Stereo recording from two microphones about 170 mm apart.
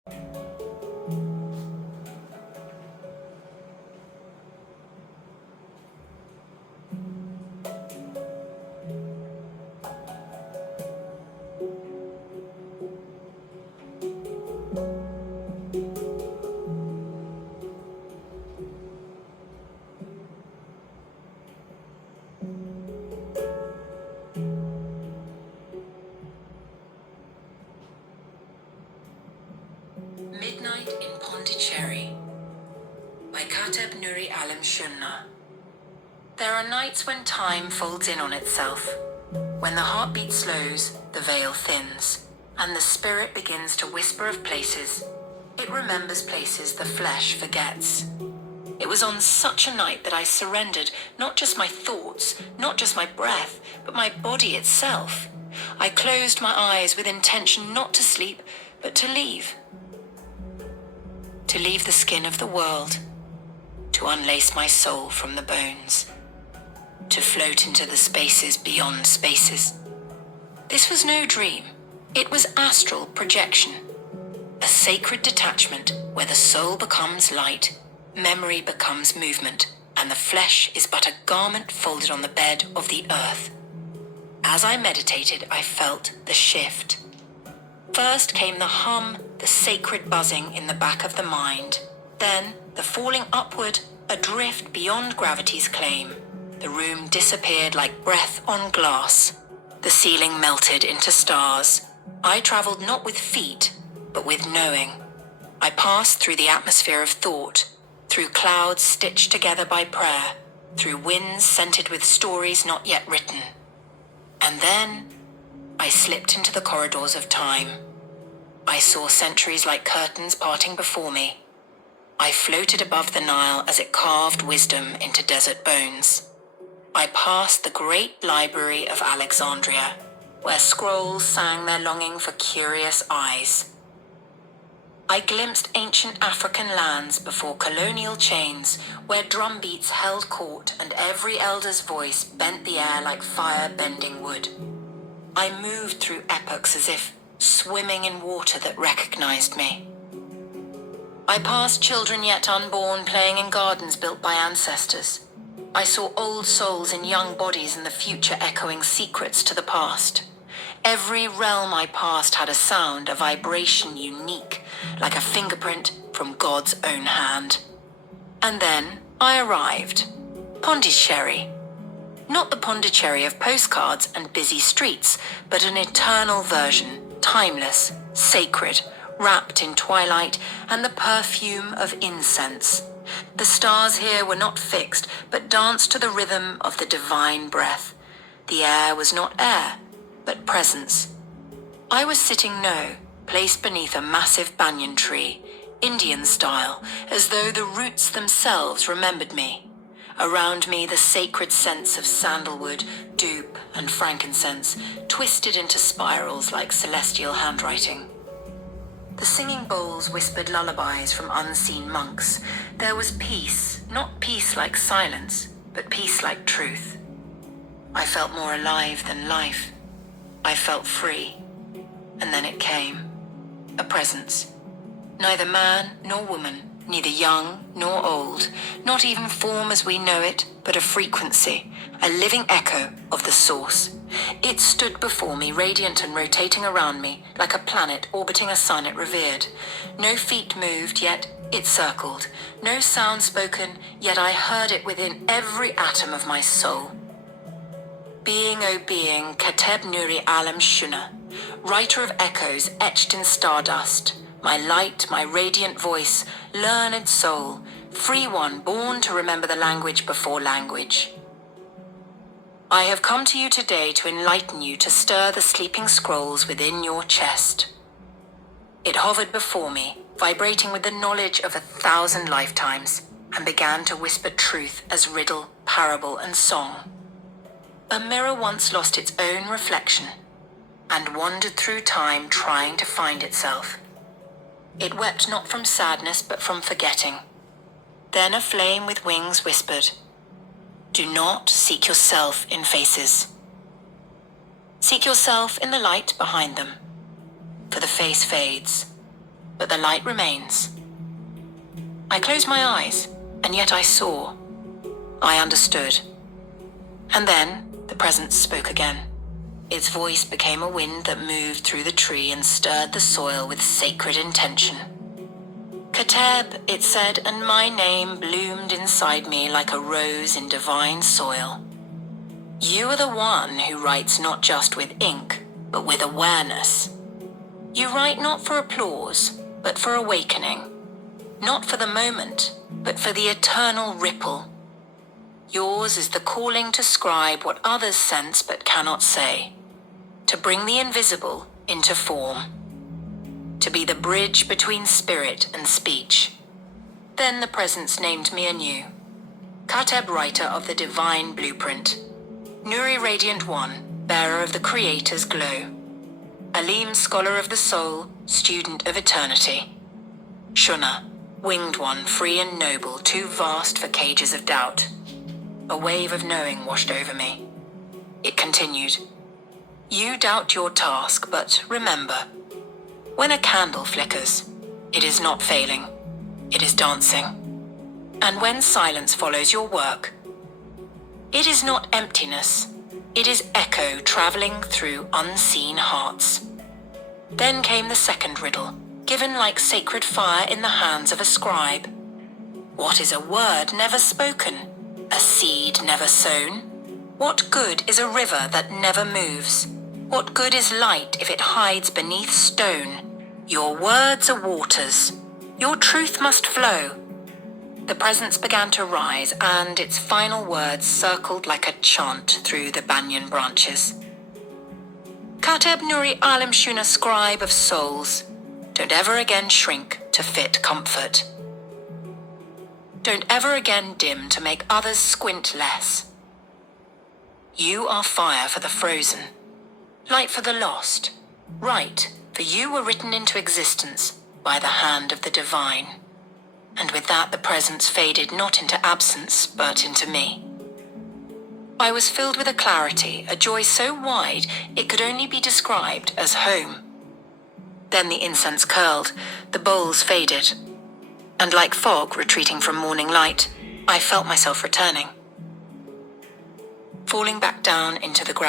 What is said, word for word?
Midnight in Pondicherry by Kateb Nuri Alim Shunna. There are nights when time folds in on itself, when the heartbeat slows, the veil thins, and the spirit begins to whisper of places. It remembers places the flesh forgets. It was on such a night that I surrendered not just my thoughts, not just my breath, but my body itself. I closed my eyes with intention not to sleep, but to leave. To leave the skin of the world, to unlace my soul from the bones, to float into the spaces beyond spaces. This was no dream. It was astral projection, a sacred detachment where the soul becomes light, memory becomes movement, and the flesh is but a garment folded on the bed of the earth. As I meditated, I felt the shift. First came the hum, the sacred buzzing in the back of the mind. Then, the falling upward, adrift beyond gravity's claim. The room disappeared like breath on glass. The ceiling melted into stars. I traveled not with feet, but with knowing. I passed through the atmosphere of thought, through clouds stitched together by prayer, through winds scented with stories not yet written. And then, I slipped into the corridors of time. I saw centuries like curtains parting before me. I floated above the Nile as it carved wisdom into desert bones. I passed the great library of Alexandria, where scrolls sang their longing for curious eyes. I glimpsed ancient African lands before colonial chains, where drumbeats held court and every elder's voice bent the air like fire bending wood. I moved through epochs as if swimming in water that recognized me. I passed children yet unborn playing in gardens built by ancestors. I saw old souls in young bodies and the future echoing secrets to the past. Every realm I passed had a sound, a vibration unique, like a fingerprint from God's own hand. And then I arrived. Pondicherry. Not the Pondicherry of postcards and busy streets, but an eternal version, timeless, sacred, wrapped in twilight and the perfume of incense. The stars here were not fixed, but danced to the rhythm of the divine breath. The air was not air, but presence. I was sitting no, placed beneath a massive banyan tree, Indian style, as though the roots themselves remembered me. Around me the sacred scents of sandalwood, dupe, and frankincense twisted into spirals like celestial handwriting. The singing bowls whispered lullabies from unseen monks. There was peace, not peace like silence, but peace like truth. I felt more alive than life. I felt free. And then it came. A presence. Neither man nor woman, neither young nor old, not even form as we know it, but a frequency, a living echo of the source. It stood before me, radiant and rotating around me, like a planet orbiting a sun it revered. No feet moved, yet it circled. No sound spoken, yet I heard it within every atom of my soul. Being O being, Kateb Nuri Alam Shuna, writer of echoes etched in stardust, my light, my radiant voice, learned soul, free one born to remember the language before language. I have come to you today to enlighten you, to stir the sleeping scrolls within your chest. It hovered before me, vibrating with the knowledge of a thousand lifetimes, and began to whisper truth as riddle, parable, and song. A mirror once lost its own reflection, and wandered through time trying to find itself. It wept not from sadness but from forgetting. Then a flame with wings whispered, "Do not seek yourself in faces. Seek yourself in the light behind them. For the face fades, but the light remains." I closed my eyes, and yet I saw. I understood. And then the presence spoke again. Its voice became a wind that moved through the tree and stirred the soil with sacred intention. Kateb, it said, and my name bloomed inside me like a rose in divine soil. You are the one who writes not just with ink, but with awareness. You write not for applause, but for awakening. Not for the moment, but for the eternal ripple. Yours is the calling to scribe what others sense but cannot say, to bring the invisible into form, to be the bridge between spirit and speech. Then the presence named me anew, Kateb, writer of the divine blueprint, Nuri Radiant One, bearer of the Creator's glow, Alim, scholar of the soul, student of eternity, Shuna, winged one, free and noble, too vast for cages of doubt. A wave of knowing washed over me. It continued, "You doubt your task, but remember, when a candle flickers, it is not failing, it is dancing. And when silence follows your work, it is not emptiness, it is echo traveling through unseen hearts." Then came the second riddle, given like sacred fire in the hands of a scribe. What is a word never spoken? A seed never sown? What good is a river that never moves? What good is light if it hides beneath stone? Your words are waters. Your truth must flow. The presence began to rise, and its final words circled like a chant through the banyan branches. Kateb Nuri Alam Shuna, scribe of souls, don't ever again shrink to fit comfort. Don't ever again dim to make others squint less. You are fire for the frozen, light for the lost, right, for you were written into existence by the hand of the divine. And with that the presence faded not into absence, but into me. I was filled with a clarity, a joy so wide it could only be described as home. Then the incense curled, the bowls faded, and like fog retreating from morning light, I felt myself returning, falling back down into the ground.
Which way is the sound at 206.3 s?
35° left (ahead or behind).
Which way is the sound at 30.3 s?
75° right (ahead or behind).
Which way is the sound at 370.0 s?
Centre (ahead or behind).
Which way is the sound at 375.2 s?
5° left (ahead or behind).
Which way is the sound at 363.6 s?
20° left (ahead or behind).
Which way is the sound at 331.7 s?
5° left (ahead or behind).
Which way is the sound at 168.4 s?
10° left (ahead or behind).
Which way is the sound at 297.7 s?
35° left (ahead or behind).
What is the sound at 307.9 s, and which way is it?
A woman's voice, 40° left (ahead or behind).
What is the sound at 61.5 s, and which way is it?
Speech, 45° left (ahead or behind).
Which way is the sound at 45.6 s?
15° left (ahead or behind).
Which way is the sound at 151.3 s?
40° left (ahead or behind).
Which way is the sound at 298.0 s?
35° left (ahead or behind).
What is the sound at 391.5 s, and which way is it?
Speech, 20° left (ahead or behind).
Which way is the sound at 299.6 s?
Centre (ahead or behind).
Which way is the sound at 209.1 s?
20° left (ahead or behind).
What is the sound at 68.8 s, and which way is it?
Music, 50° left (ahead or behind).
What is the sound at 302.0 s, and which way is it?
A woman's voice, 5° left (ahead or behind).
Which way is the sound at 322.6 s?
30° left (ahead or behind).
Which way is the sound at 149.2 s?
15° left (ahead or behind).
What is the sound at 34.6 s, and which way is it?
A woman's voice, 15° right (ahead or behind).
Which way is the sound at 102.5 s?
50° left (ahead or behind).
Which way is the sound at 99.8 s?
20° left (ahead or behind).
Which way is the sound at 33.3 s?
60° right (ahead or behind).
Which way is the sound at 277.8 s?
30° left (ahead or behind).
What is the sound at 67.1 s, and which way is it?
Speech, 45° left (ahead or behind).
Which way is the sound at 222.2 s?
45° left (ahead or behind).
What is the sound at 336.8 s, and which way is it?
Speech, 5° left (ahead or behind).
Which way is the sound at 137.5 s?
35° left (ahead or behind).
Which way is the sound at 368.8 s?
75° left (ahead or behind).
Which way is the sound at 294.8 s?
40° left (ahead or behind).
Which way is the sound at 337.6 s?
25° left (ahead or behind).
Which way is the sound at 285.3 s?
30° left (ahead or behind).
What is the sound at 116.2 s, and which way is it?
Speech, 45° left (ahead or behind).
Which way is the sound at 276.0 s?
30° left (ahead or behind).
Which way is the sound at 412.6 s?
5° right (ahead or behind).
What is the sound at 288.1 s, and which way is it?
A woman's voice, 35° left (ahead or behind).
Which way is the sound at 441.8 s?
Centre (ahead or behind).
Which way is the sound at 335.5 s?
30° left (ahead or behind).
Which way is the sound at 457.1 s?
Centre (ahead or behind).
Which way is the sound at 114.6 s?
45° left (ahead or behind).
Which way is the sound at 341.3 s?
30° left (ahead or behind).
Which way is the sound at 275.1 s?
25° left (ahead or behind).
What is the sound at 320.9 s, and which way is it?
Speech, 35° left (ahead or behind).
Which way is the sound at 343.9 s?
10° left (ahead or behind).